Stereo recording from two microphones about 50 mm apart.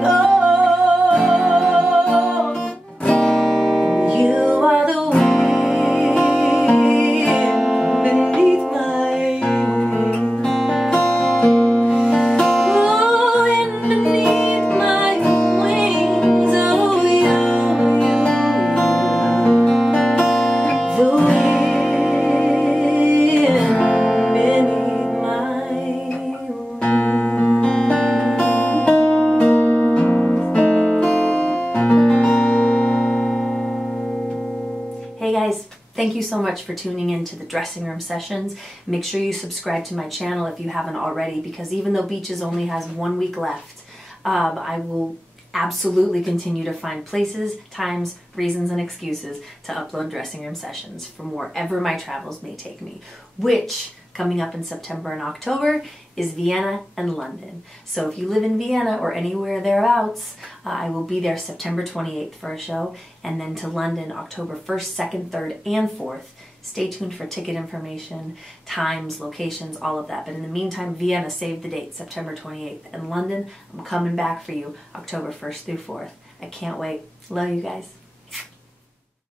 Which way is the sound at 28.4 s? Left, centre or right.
Left.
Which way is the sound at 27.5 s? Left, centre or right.
Centre.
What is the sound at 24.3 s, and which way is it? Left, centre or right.
Music, centre.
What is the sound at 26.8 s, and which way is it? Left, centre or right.
Music, left.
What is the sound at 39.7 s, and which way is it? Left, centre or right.
A woman's voice, centre.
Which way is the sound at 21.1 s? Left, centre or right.
Left.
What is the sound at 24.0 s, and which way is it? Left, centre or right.
Music, centre.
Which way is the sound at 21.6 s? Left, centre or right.
Centre.